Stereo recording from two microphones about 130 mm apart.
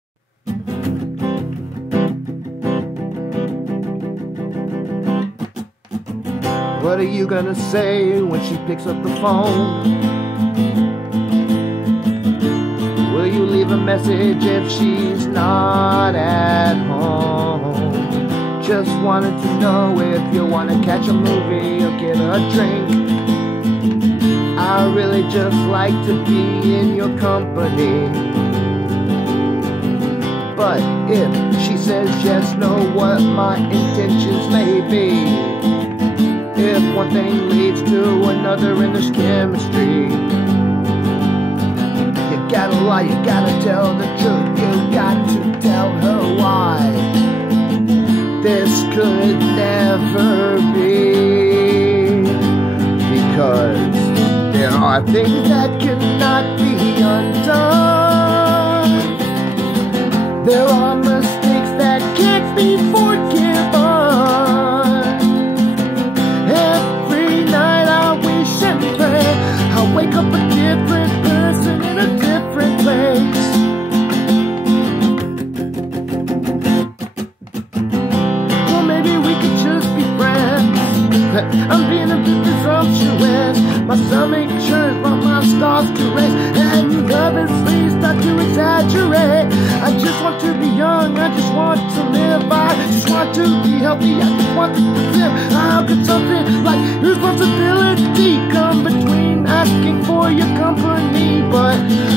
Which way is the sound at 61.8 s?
10° left (ahead or behind).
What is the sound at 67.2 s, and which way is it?
Music, 10° left (ahead or behind).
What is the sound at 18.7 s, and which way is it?
Music, 5° left (ahead or behind).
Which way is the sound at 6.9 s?
5° left (ahead or behind).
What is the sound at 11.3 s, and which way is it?
Music, 25° right (ahead or behind).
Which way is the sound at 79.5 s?
10° left (ahead or behind).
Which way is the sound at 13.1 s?
Centre (ahead or behind).